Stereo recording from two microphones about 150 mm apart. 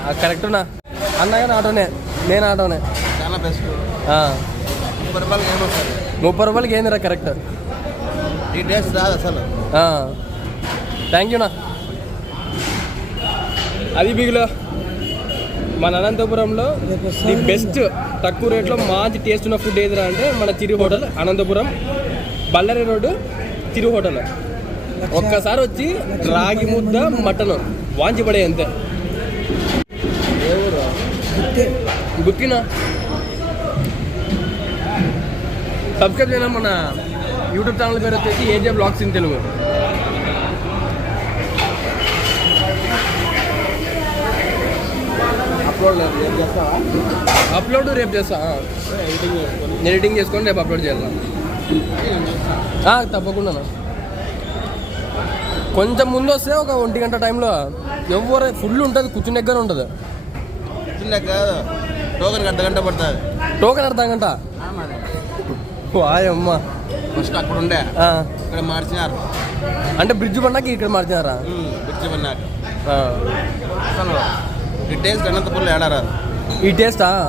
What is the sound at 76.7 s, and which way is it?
Speech, 15° right (ahead or behind).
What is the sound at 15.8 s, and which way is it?
Speech, centre (ahead or behind).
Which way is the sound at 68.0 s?
15° right (ahead or behind).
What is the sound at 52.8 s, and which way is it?
A man's voice, 10° left (ahead or behind).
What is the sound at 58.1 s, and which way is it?
A man's voice, 35° right (ahead or behind).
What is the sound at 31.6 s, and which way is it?
Speech, 90° right.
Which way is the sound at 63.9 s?
30° right (ahead or behind).